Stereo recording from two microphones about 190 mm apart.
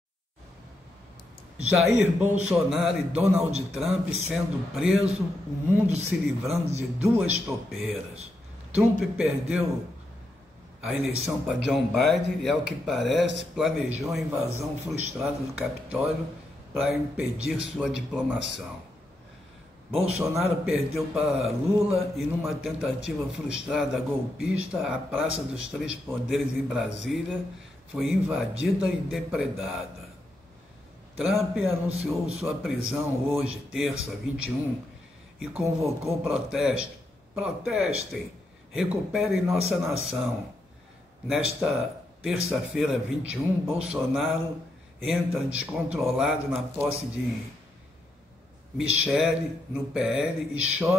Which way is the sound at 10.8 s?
Centre (ahead or behind).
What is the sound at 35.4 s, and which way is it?
A man's voice, centre (ahead or behind).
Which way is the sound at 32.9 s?
Centre (ahead or behind).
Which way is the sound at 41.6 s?
Centre (ahead or behind).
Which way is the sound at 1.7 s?
5° right (ahead or behind).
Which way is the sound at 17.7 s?
5° right (ahead or behind).